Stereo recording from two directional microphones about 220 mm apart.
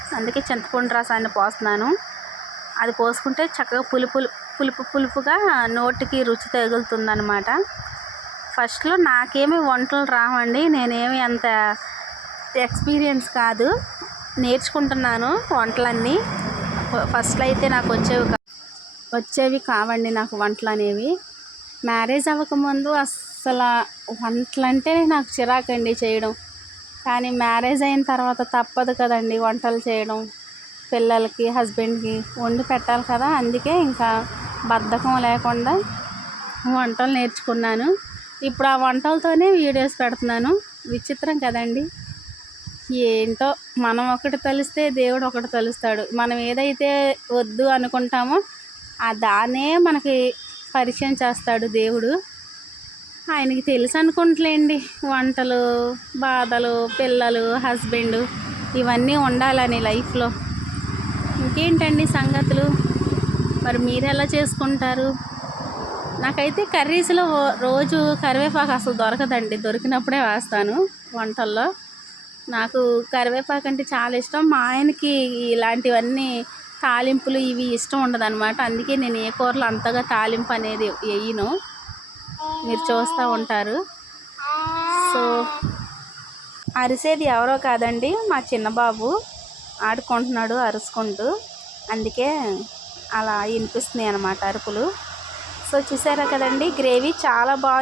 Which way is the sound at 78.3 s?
Centre (ahead or behind).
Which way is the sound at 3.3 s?
15° right (ahead or behind).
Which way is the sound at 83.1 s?
Centre (ahead or behind).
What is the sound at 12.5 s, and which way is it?
Speech, 10° right (ahead or behind).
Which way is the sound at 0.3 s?
5° left (ahead or behind).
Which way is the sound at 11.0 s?
5° left (ahead or behind).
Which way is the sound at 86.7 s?
Centre (ahead or behind).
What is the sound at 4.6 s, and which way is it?
Speech, 5° left (ahead or behind).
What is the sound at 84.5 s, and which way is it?
Baby cry, 15° left (ahead or behind).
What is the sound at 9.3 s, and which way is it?
Speech, 20° right (ahead or behind).